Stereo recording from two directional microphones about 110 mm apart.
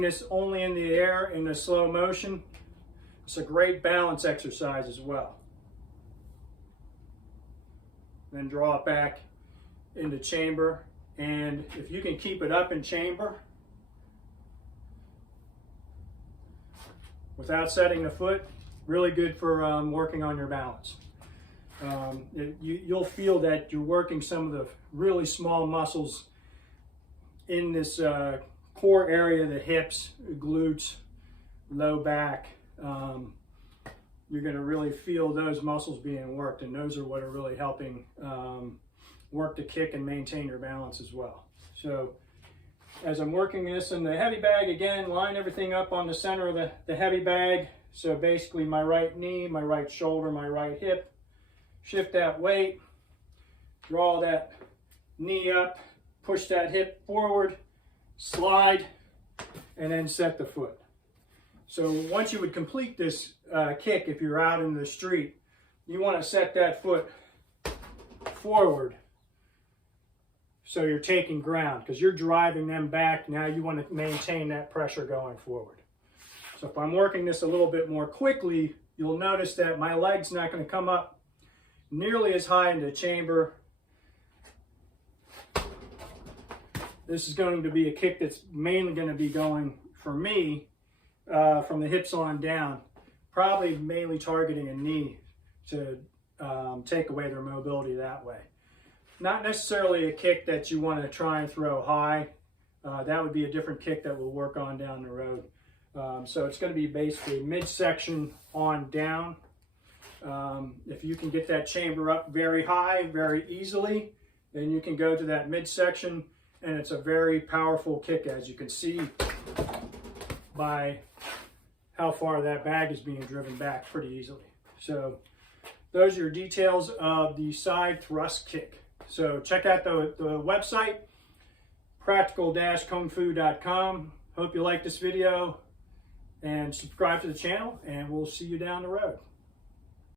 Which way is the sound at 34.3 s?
20° right (ahead or behind).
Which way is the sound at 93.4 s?
20° right (ahead or behind).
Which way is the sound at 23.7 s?
20° right (ahead or behind).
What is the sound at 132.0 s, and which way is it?
Speech, 15° right (ahead or behind).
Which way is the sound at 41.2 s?
Centre (ahead or behind).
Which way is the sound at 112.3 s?
40° right (ahead or behind).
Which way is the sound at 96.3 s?
15° right (ahead or behind).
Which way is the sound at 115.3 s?
35° right (ahead or behind).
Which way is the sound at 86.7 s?
15° right (ahead or behind).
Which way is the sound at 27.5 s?
15° right (ahead or behind).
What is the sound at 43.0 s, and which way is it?
Speech, 15° right (ahead or behind).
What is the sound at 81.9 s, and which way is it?
Speech, 20° right (ahead or behind).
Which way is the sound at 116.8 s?
20° right (ahead or behind).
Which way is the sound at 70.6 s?
15° right (ahead or behind).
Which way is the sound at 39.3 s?
20° right (ahead or behind).